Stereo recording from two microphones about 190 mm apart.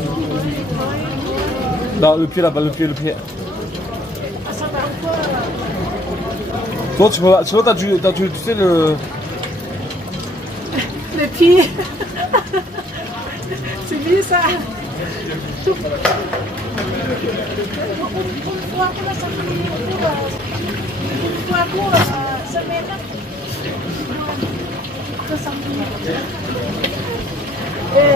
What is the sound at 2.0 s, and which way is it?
Speech, 15° left (ahead or behind).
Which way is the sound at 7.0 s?
15° left (ahead or behind).